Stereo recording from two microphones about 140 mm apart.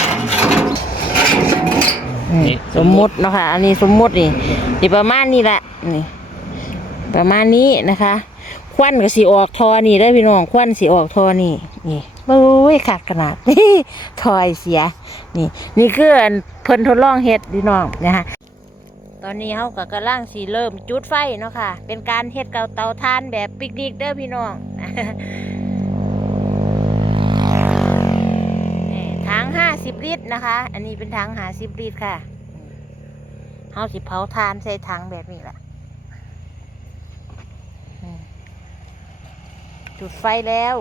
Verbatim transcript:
สมมุติเนาะค่ะอันนี้สมมุตินี่ที่ประมาณนี้แหละนี่ประมาณนี้นะคะควันก็สีออกทอนี่ได้พี่น้องควันสีออกทอนี่นี่โอ้ยขาดขนาดนี่ทอยเสียนี่นี่คือเพิ่นทดลองเฮ็ดพี่น้องนะคะตอนนี้เขาก็กำลังสีเริ่มจุดไฟเนาะค่ะเป็นการเฮ็ดเกาเตาถ่านแบบปิกนิกเด้อพี่น้องถังห้าสิบลิตรนะคะอันนี้เป็นถังห้าสิบลิตรค่ะเขาสิเผาถ่านใส่ถังแบบนี้แหละจุดไฟแล้ว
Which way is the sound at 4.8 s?
45° left (ahead or behind).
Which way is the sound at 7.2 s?
90° left.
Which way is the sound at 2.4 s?
40° left (ahead or behind).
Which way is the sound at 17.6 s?
10° left (ahead or behind).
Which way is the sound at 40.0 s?
20° left (ahead or behind).